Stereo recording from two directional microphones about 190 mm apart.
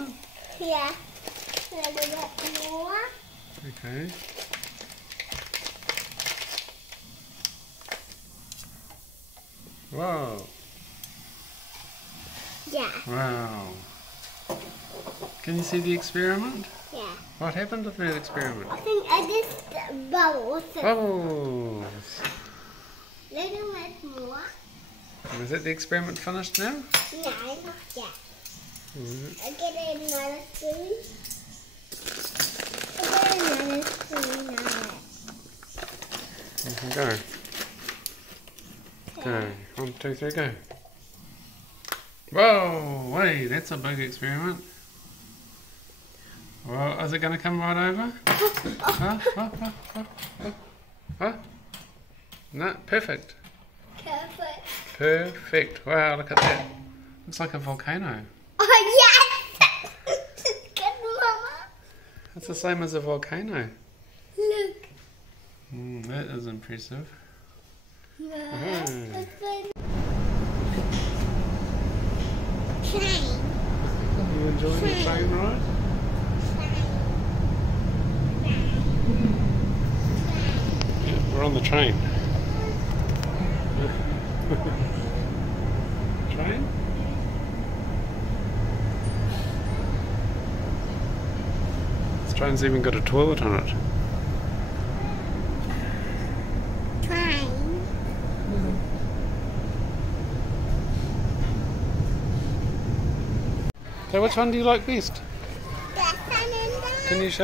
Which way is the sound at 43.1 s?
5° left (ahead or behind).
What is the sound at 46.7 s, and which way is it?
Speech, 5° left (ahead or behind).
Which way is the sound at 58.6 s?
20° right (ahead or behind).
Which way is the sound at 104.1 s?
Centre (ahead or behind).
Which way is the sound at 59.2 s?
Centre (ahead or behind).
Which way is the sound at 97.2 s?
10° right (ahead or behind).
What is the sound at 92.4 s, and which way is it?
Speech, centre (ahead or behind).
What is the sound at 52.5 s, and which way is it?
Speech, centre (ahead or behind).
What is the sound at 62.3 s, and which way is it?
Speech, 5° right (ahead or behind).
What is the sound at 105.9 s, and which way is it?
Children playing, 40° right (ahead or behind).